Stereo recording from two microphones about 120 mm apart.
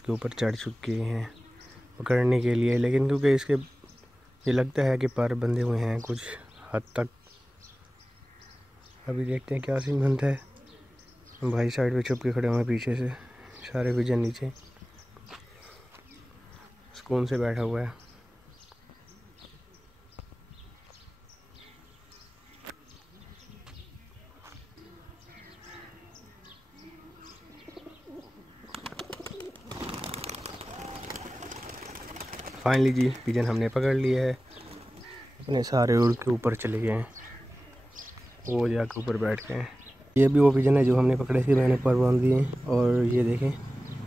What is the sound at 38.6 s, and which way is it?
Speech, 5° right (ahead or behind).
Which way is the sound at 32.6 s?
Centre (ahead or behind).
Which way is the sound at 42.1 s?
15° right (ahead or behind).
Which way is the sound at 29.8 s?
50° right (ahead or behind).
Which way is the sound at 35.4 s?
35° right (ahead or behind).